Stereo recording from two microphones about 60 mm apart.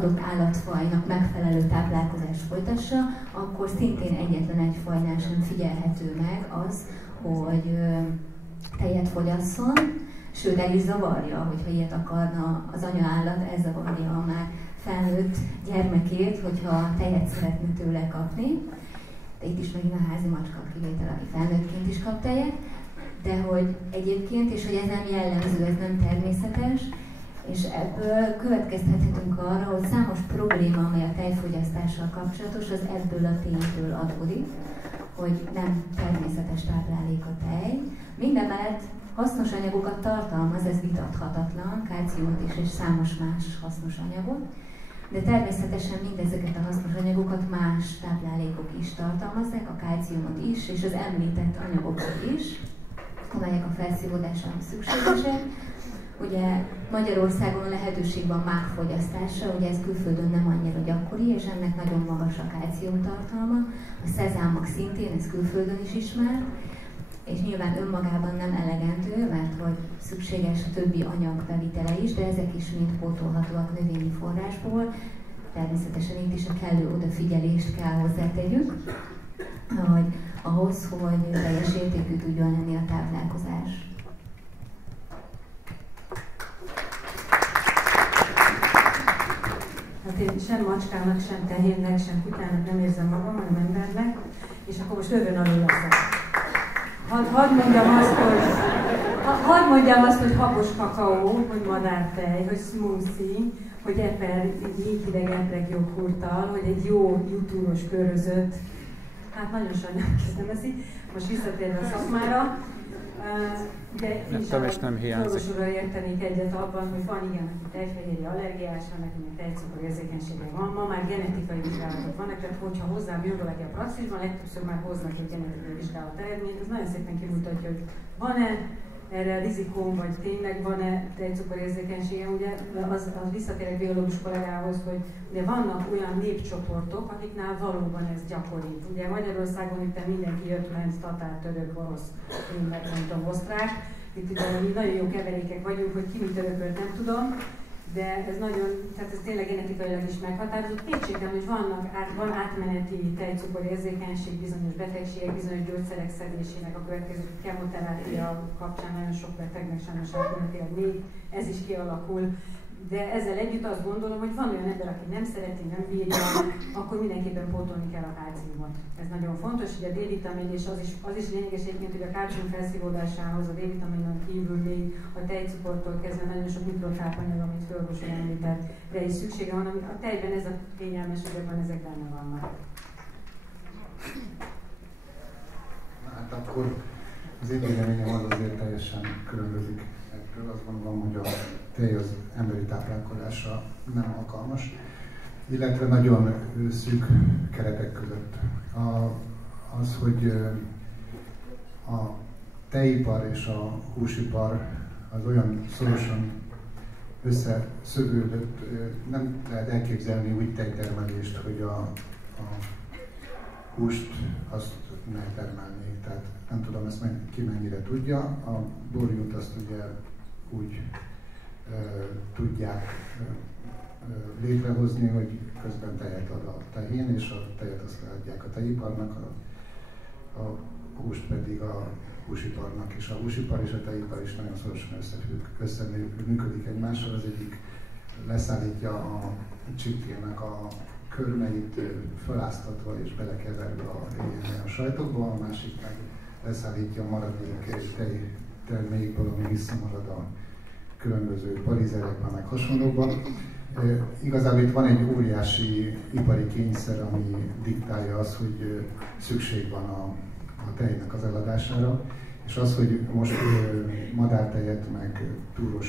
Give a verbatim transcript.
adott állatfajnak megfelelő táplálkozást folytassa, akkor szintén egyetlen egy fajnál sem figyelhető meg az, hogy tejet fogyasszon, sőt el is zavarja, hogyha ilyet akarna az anyaállat, ez zavarja a már felnőtt gyermekét, hogyha tejet szeretne tőle kapni. De itt is megint a házi macska kivétel, aki felnőttként is kap tejet, de hogy egyébként, és hogy ez nem jellemző, ez nem természetes, és ebből következtethetünk arra, hogy számos probléma, amely a tejfogyasztással kapcsolatos, az ebből a ténytől adódik, hogy nem természetes táplálék a tej. Mindemellett hasznos anyagokat tartalmaz, ez vitathatatlan, kálciumot is és számos más hasznos anyagot, de természetesen mindezeket a hasznos anyagokat más táplálékok is tartalmazzák, a kálciumot is, és az említett anyagokat is, amelyek a felszívódásához szükségesek. Ugye Magyarországon lehetőség van mágfogyasztásra, ugye ez külföldön nem annyira gyakori, és ennek nagyon magas a kálciumtartalma. A szezámmag szintén, ez külföldön is ismert, és nyilván önmagában nem elegendő, mert hogy szükséges a többi anyag bevitele is, de ezek is mind pótolhatóak növényi forrásból. Természetesen itt is a kellő odafigyelést kell hozzátegyük, hogy ahhoz, hogy teljes értékű tudjon lenni a táplálkozás. Hát én sem macskának, sem tehénnek, sem kutyának nem érzem magam, hanem embernek, és akkor most övön alul leszek. Hadd had mondjam azt, hogy, had mondjam azt, hogy habos kakaó, hogy madártej, hogy smoothie, hogy eper, jéghideg epreg joghurttal, hogy egy jó jutúros körözött. Hát nagyon sajnálom, hogy ezt nem eszi. Most visszatérve a szakmára. De nem is nem hiányzik. Orvosúrral értenék egyet abban, hogy van igen, aki tejfehérje allergiás, van neki meg tejcukor érzékenysége van. Ma már genetikai vizsgálatok vannak, tehát hogyha hozzám jön valaki a praxisban, legtöbbször már hoznak egy genetikai vizsgálat eredményt, ez nagyon szépen kimutatja, hogy van-e erre rizikóm, vagy tényleg van-e tejcukor érzékenysége. Ugye az, az visszatérek biológus kollégához, hogy ugye vannak olyan népcsoportok, akiknál valóban ez gyakori. Ugye Magyarországon itt mindenki jött, ment, tatár, török, orosz, német, nem tudom, osztrák. Itt ugye mi nagyon jó keverékek vagyunk, hogy ki mit örökölt, nem tudom. De ez nagyon, tehát ez tényleg genetikailag is meghatározott. Kétségtelen, hogy vannak, van átmeneti tejcukor érzékenység, bizonyos betegségek, bizonyos gyógyszerek szedésének a következő kemoterápia kapcsán nagyon sok betegnek sajnos átmenetileg még ez is kialakul. De ezzel együtt azt gondolom, hogy van olyan ember, aki nem szereti, nem bírja, akkor mindenképpen pótolni kell a kálciumot. Ez nagyon fontos, hogy a D-vitamin, és az is, az is lényeges egyébként, hogy a kálcium felszívódásához a D-vitaminon kívül még a tejcukortól kezdve nagyon sok mikrotápanyag, amit fölorvos említett, de is szüksége van, ami a tejben ez a kényelmes ügyekben ezek benne vannak. Hát akkor az én véleményem az azért teljesen különbözik ettől. Azt gondolom, hogy a tej az emberi táplálkozásra nem alkalmas, illetve nagyon szűk keretek között. A, az, hogy a tejipar és a húsipar az olyan szorosan összeszövődött, nem lehet elképzelni úgy tejtermelést, hogy a, a húst azt ne termelnék. Tehát nem tudom, ezt meg ki mennyire tudja. A borjút azt ugye úgy tudják létrehozni, hogy közben tejet ad a tehén, és a tejet azt leadják a tejiparnak, a, a húst pedig a húsiparnak, és a húsipar és a tejipar is nagyon szorosan összefügg, összeműködik egymással. Az egyik leszállítja a csipkének a körmeit feláztatva és belekeverve a, a sajtokba, a másik meg leszállítja a maradék tejtermékből, ami visszamarad a különböző parizerekben, meg hasonlókban. E, igazából itt van egy óriási ipari kényszer, ami diktálja azt, hogy szükség van a, a tejnek az eladására, és az, hogy most e, madártejet, meg túros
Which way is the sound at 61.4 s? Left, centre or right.
Right.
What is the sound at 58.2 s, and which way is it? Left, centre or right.
A woman's voice, right.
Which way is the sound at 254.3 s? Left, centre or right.
Right.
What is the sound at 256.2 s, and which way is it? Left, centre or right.
Speech, right.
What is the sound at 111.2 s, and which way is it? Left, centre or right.
Speech, right.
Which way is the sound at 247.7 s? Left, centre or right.
Right.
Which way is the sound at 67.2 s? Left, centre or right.
Right.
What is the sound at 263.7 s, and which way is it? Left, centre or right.
Speech, right.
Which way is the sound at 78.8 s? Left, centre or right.
Left.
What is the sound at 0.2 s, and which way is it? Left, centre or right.
A woman's voice, right.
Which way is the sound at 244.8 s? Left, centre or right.
Right.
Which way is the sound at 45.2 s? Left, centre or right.
Right.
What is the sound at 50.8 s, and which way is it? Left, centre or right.
A woman's voice, right.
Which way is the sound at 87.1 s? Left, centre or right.
Right.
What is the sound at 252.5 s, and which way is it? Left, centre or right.
A man's voice, right.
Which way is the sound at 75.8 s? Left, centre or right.
Right.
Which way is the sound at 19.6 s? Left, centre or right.
Right.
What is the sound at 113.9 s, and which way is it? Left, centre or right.
A woman's voice, right.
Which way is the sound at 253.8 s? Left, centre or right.
Right.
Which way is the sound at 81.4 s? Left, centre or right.
Right.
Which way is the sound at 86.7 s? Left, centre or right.
Right.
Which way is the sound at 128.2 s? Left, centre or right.
Right.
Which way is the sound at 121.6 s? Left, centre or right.
Right.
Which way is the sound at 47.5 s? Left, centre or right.
Right.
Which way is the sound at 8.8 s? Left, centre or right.
Right.